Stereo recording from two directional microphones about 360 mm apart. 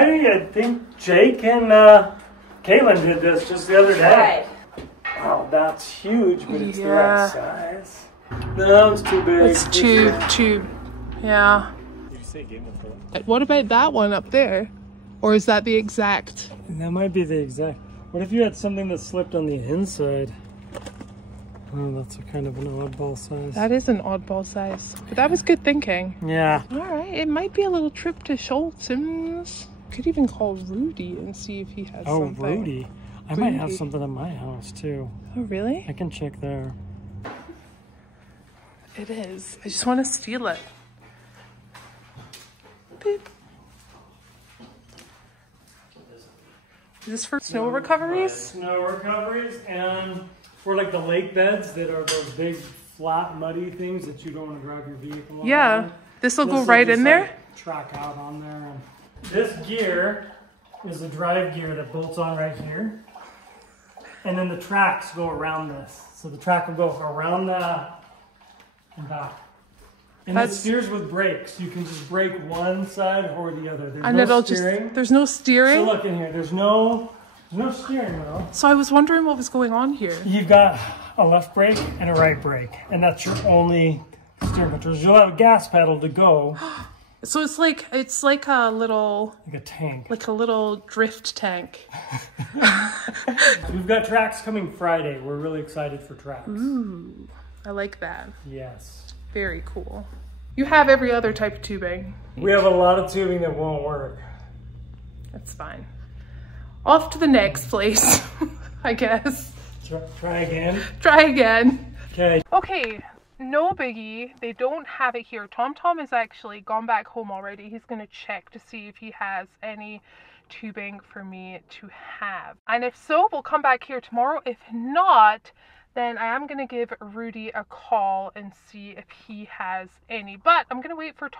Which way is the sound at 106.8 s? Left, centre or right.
Centre.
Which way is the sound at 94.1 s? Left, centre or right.
Centre.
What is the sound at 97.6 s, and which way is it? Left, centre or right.
Speech, centre.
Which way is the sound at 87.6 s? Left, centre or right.
Centre.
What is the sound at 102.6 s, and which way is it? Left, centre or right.
Speech, centre.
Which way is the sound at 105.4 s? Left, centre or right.
Centre.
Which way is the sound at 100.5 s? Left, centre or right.
Centre.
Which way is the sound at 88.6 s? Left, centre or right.
Right.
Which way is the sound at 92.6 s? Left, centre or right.
Centre.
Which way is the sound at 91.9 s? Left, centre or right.
Left.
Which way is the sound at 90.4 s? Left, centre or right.
Right.